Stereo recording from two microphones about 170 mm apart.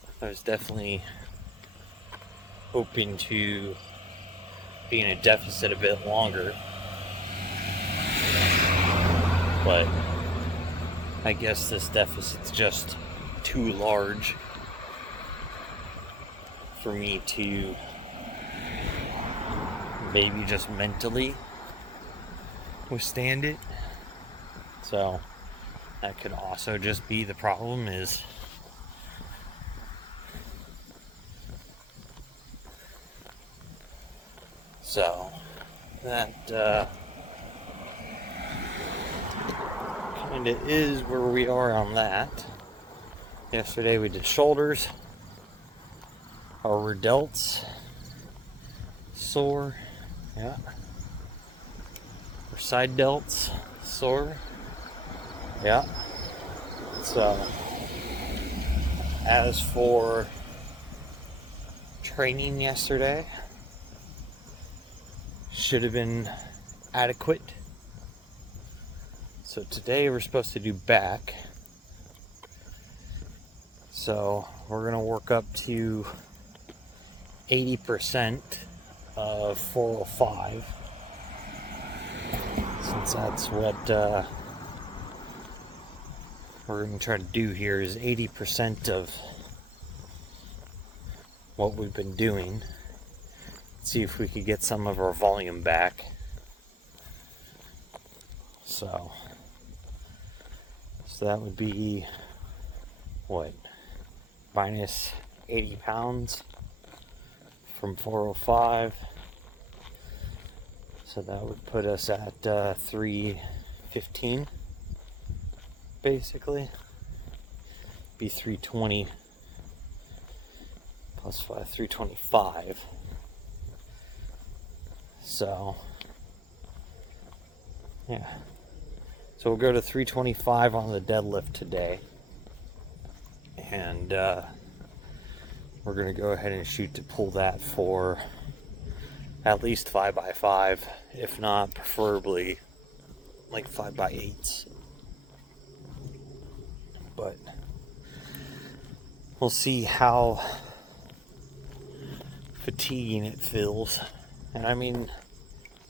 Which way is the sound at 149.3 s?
15° right (ahead or behind).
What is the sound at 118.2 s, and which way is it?
Speech, 30° right (ahead or behind).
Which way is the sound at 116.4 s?
15° right (ahead or behind).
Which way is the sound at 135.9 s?
25° right (ahead or behind).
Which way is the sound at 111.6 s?
20° right (ahead or behind).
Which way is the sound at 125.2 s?
25° right (ahead or behind).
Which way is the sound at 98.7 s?
25° right (ahead or behind).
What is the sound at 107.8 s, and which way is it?
Speech, 25° right (ahead or behind).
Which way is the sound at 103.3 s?
20° right (ahead or behind).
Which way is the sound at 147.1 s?
25° right (ahead or behind).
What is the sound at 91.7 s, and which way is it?
Speech, 20° right (ahead or behind).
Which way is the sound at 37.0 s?
35° right (ahead or behind).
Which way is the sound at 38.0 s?
60° right (ahead or behind).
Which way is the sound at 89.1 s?
25° right (ahead or behind).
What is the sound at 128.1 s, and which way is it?
Speech, 25° right (ahead or behind).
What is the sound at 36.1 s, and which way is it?
Speech, 20° right (ahead or behind).